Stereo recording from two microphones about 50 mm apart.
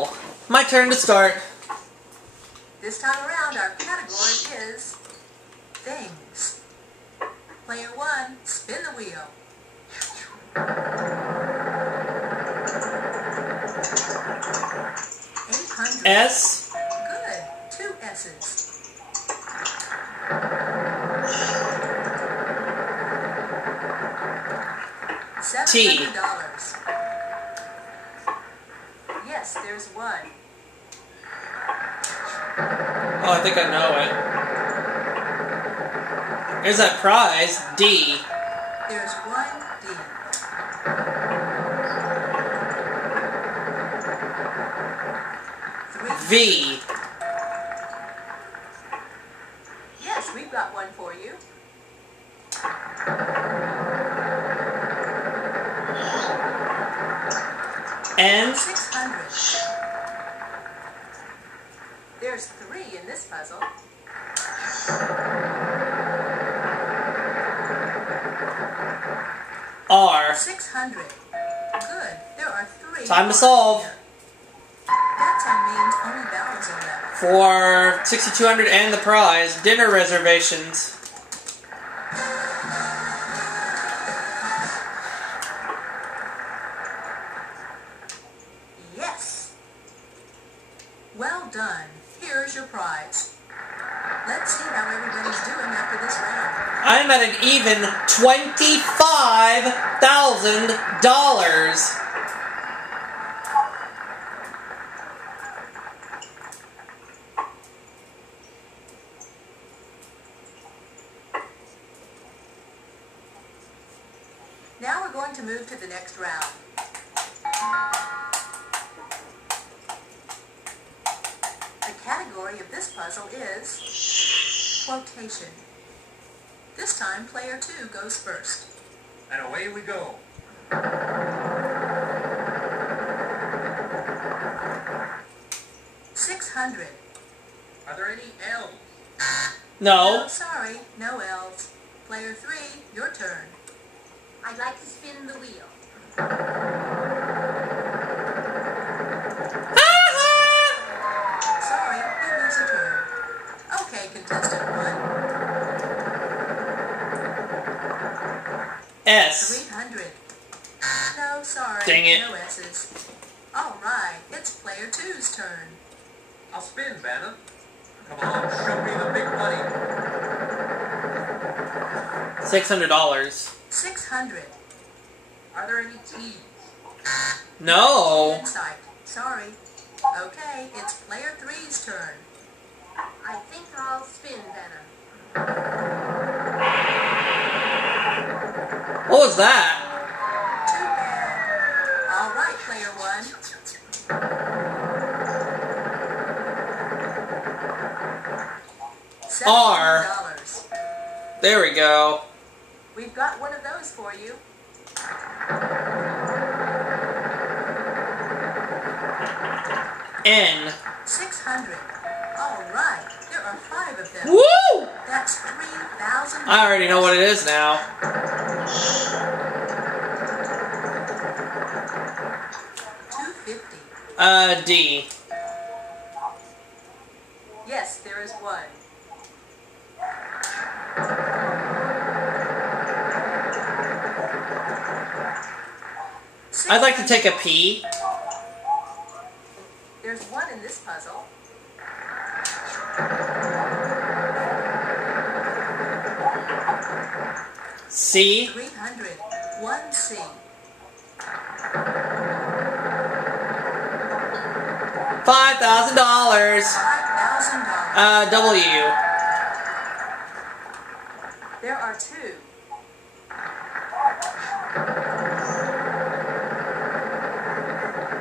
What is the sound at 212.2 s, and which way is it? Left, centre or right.
Music, centre.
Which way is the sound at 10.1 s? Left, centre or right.
Centre.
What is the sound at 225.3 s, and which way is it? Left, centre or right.
Tick-tock, centre.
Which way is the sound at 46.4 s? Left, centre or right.
Centre.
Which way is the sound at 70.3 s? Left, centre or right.
Centre.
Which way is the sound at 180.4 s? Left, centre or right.
Centre.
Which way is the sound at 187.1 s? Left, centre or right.
Centre.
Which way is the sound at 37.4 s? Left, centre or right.
Centre.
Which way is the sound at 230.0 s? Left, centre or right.
Centre.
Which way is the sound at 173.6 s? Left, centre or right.
Centre.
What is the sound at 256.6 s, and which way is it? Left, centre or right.
Music, centre.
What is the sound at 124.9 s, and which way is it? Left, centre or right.
A woman's voice, centre.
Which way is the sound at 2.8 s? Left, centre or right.
Centre.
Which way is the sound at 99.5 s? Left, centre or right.
Centre.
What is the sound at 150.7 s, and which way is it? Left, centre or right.
Emergency vehicle, centre.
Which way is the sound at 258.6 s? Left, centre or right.
Centre.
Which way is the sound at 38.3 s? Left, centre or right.
Centre.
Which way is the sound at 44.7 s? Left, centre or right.
Centre.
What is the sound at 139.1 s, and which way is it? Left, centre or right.
Buzzer, centre.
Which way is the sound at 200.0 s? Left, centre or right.
Centre.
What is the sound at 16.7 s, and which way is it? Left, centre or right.
Music, centre.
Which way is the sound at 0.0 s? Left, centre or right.
Right.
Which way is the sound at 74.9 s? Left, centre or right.
Centre.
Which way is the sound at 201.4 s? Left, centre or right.
Centre.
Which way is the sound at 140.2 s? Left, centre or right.
Centre.